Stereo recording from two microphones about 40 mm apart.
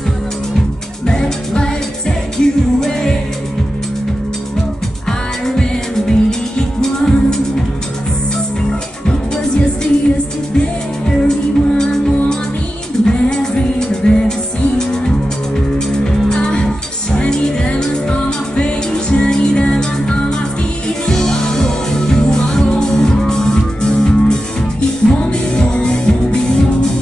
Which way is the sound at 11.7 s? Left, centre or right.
Centre.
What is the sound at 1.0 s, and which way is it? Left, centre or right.
Music, centre.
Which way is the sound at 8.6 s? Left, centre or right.
Centre.